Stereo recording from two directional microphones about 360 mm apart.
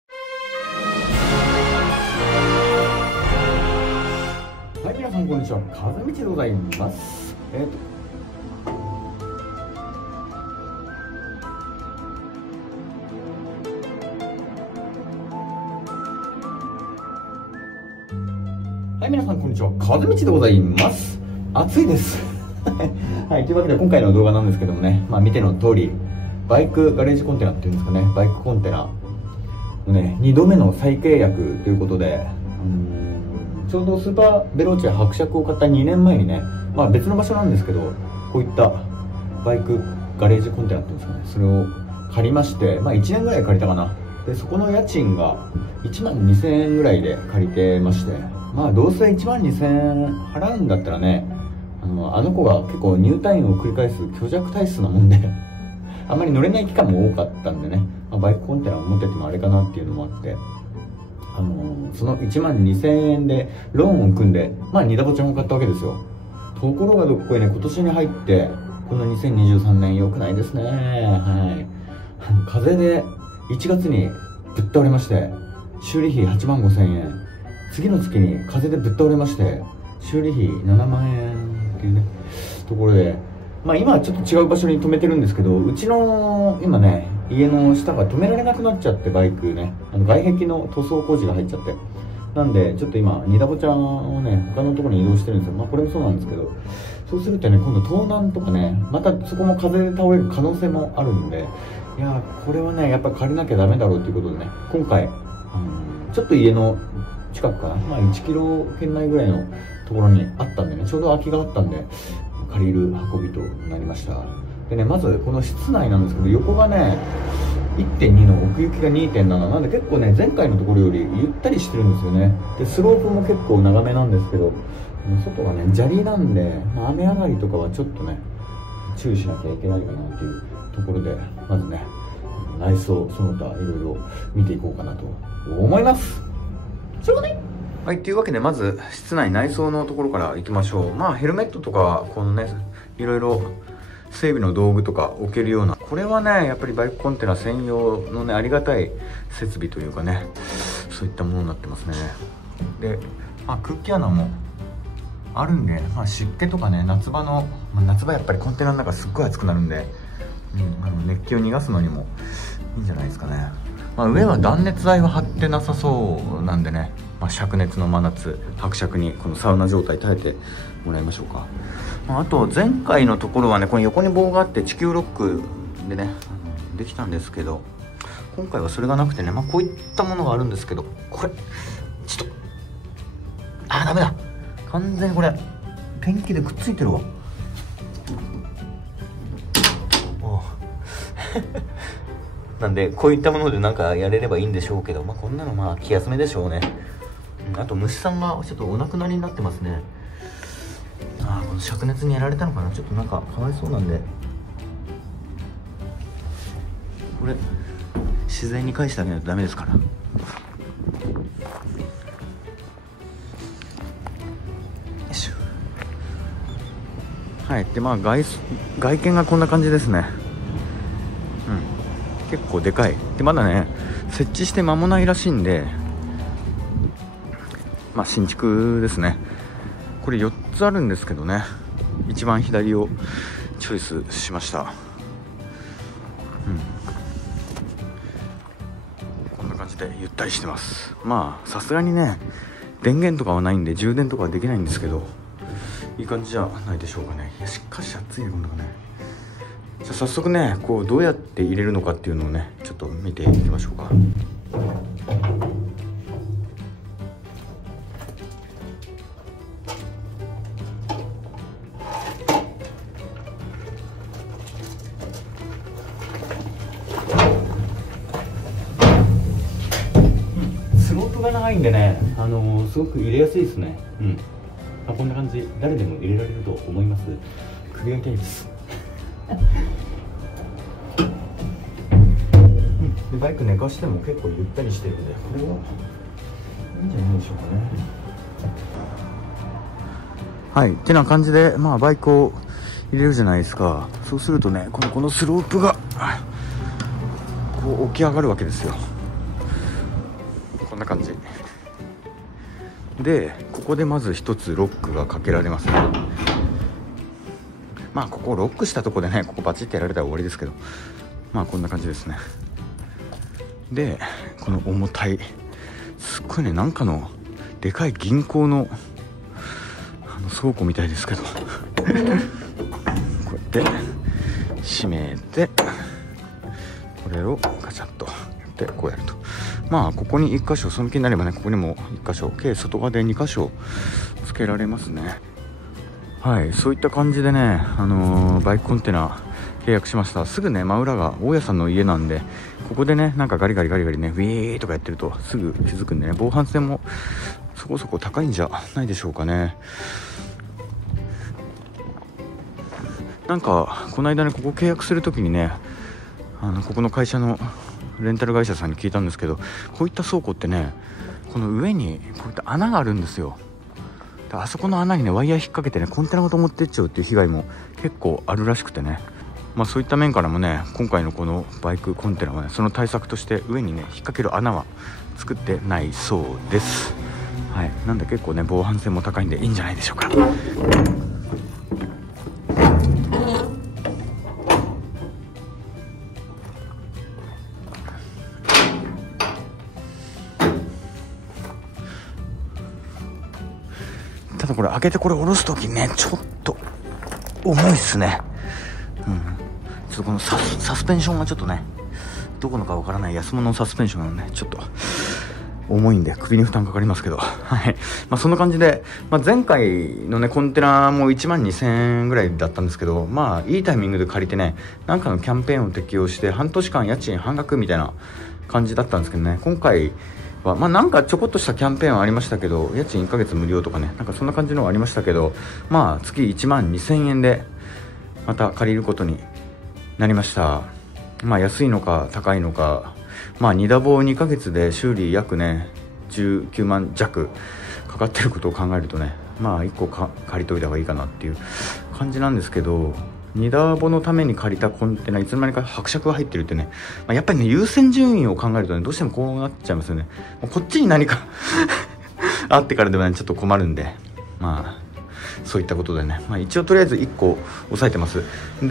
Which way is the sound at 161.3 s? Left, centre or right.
Centre.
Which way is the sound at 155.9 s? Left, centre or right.
Centre.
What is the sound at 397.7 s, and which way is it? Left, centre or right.
Speech, centre.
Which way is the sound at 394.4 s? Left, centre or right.
Centre.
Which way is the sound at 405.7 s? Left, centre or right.
Centre.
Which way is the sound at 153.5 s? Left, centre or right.
Centre.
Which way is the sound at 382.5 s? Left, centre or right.
Left.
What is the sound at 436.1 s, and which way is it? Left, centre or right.
A man's voice, centre.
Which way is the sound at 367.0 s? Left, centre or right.
Centre.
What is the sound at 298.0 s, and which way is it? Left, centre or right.
Speech, centre.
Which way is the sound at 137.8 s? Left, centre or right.
Centre.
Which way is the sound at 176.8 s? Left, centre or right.
Centre.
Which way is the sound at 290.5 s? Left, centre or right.
Centre.